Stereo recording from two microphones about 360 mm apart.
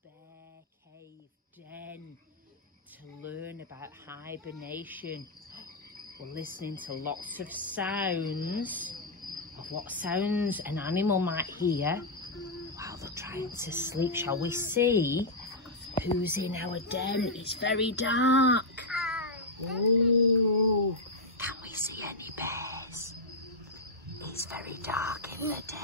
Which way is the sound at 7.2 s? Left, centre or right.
Centre.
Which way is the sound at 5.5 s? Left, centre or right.
Right.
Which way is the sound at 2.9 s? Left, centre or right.
Centre.